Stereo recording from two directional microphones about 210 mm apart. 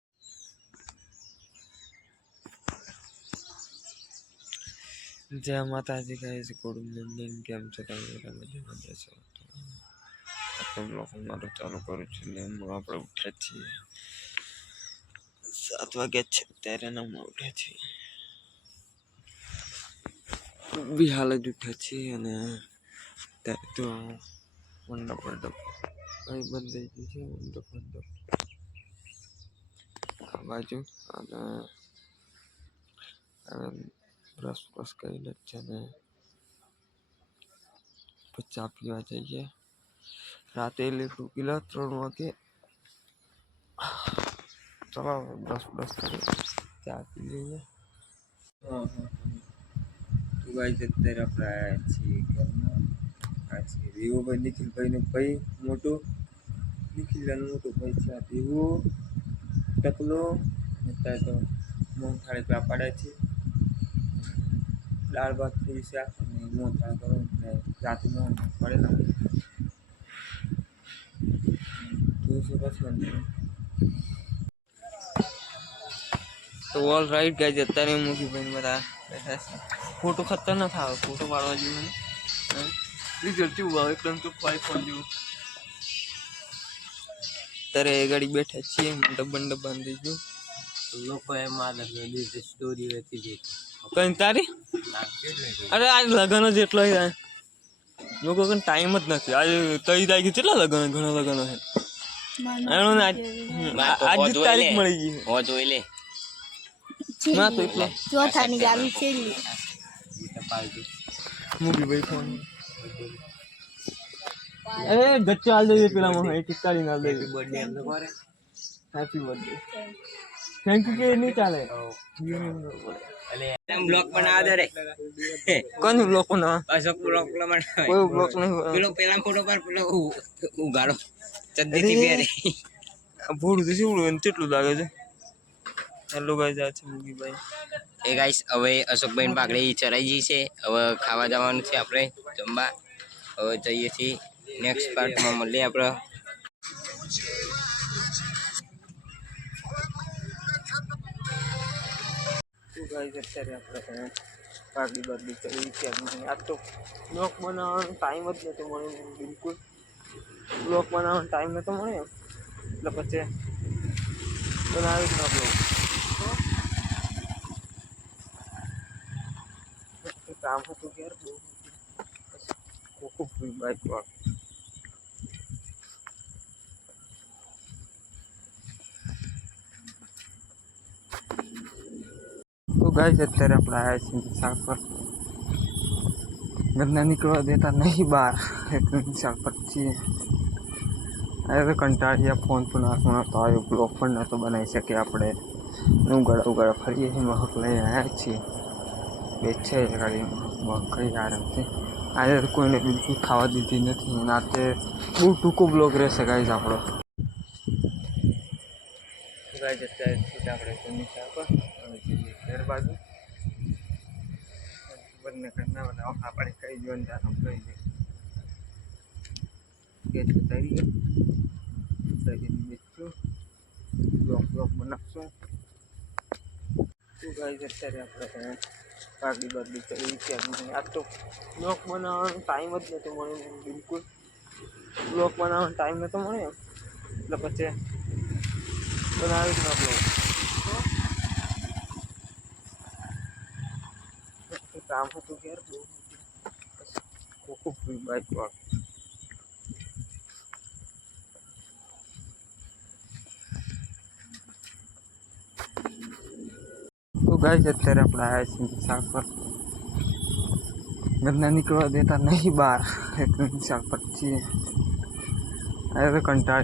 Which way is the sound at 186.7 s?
20° right (ahead or behind).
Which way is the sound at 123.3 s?
40° right (ahead or behind).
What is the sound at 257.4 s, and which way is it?
Speech, centre (ahead or behind).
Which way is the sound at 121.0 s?
15° left (ahead or behind).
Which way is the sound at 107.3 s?
5° right (ahead or behind).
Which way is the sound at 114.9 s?
30° left (ahead or behind).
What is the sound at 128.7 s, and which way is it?
Speech, 40° right (ahead or behind).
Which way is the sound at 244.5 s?
10° right (ahead or behind).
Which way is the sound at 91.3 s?
20° right (ahead or behind).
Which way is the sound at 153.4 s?
10° left (ahead or behind).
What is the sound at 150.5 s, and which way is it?
Music, 55° left (ahead or behind).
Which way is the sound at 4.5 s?
5° right (ahead or behind).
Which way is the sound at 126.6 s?
30° right (ahead or behind).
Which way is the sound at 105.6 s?
30° right (ahead or behind).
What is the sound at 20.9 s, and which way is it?
Speech, centre (ahead or behind).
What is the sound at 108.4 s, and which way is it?
Speech, 25° right (ahead or behind).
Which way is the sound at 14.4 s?
15° left (ahead or behind).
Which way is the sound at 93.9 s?
Centre (ahead or behind).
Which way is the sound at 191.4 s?
15° right (ahead or behind).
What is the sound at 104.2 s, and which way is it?
A man's voice, 15° right (ahead or behind).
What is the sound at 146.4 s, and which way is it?
Music, 45° left (ahead or behind).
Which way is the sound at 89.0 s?
45° right (ahead or behind).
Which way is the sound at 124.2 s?
30° right (ahead or behind).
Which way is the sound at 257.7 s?
10° right (ahead or behind).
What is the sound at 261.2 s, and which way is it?
Speech, 20° right (ahead or behind).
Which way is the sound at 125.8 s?
5° right (ahead or behind).